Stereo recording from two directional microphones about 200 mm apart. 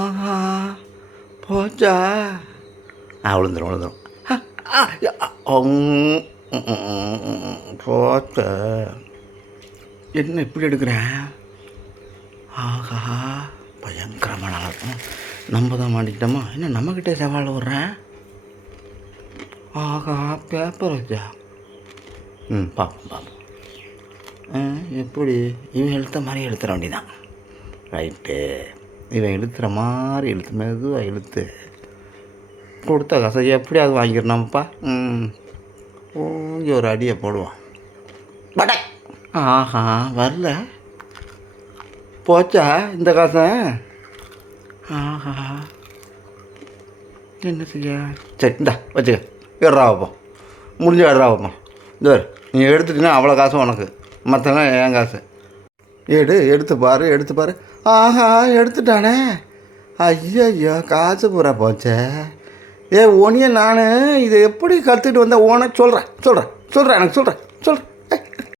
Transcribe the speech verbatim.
ஆஹா போச்சா? ஆ விழுந்துடும் விழுந்துடும். போச்ச என்ன இப்படி எடுக்கிறேன்? ஆஹா பயங்கரமான இருக்கும். நம்ம தான் மாட்டிக்கிட்டோமா? என்ன நம்மக்கிட்டே சவால் விட்றேன்? ஆஹா பேப்பர் வச்சா. ம் பார்ப்போம் பார்ப்போம். எப்படி இவன் எழுத்த மாதிரி எழுத்துற வேண்டிதான். ரைட்டு, இவன் எழுத்துற மாதிரி எழுத்து மெதுவாக எழுத்து கொடுத்தா காசை எப்படியாவது வாங்கிடணும்ப்பா. ம் கொஞ்சம் ஒரு அடியை போடுவான். பட ஆஹா வரல. போச்சா இந்த காசை? ஆஹா என்ன செய்ய? சரி இந்தா வச்சுக்க. ஏறா வைப்போம், முடிஞ்ச ஏறா வைப்போம். இந்த நீ எடுத்துட்டீங்கன்னா அவ்வளோ காசு உனக்கு, மற்றவங்க என் காசு. எடு எடுத்து பாரு எடுத்து பாரு. ஆஹா எடுத்துட்டானே. ஐயோ ஐயோ காசு பூரா போச்சே. ஏ ஒனிய நான் இதை எப்படி கற்றுக்கிட்டு வந்தேன் உனக்கு சொல்கிறேன் சொல்கிறேன் சொல்கிறேன் எனக்கு சொல்கிறேன் சொல்கிறேன்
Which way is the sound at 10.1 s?
Centre (ahead or behind).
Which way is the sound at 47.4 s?
10° right (ahead or behind).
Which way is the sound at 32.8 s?
10° right (ahead or behind).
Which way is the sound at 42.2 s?
5° right (ahead or behind).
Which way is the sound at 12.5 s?
5° right (ahead or behind).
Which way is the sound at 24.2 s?
5° right (ahead or behind).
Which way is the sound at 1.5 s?
Centre (ahead or behind).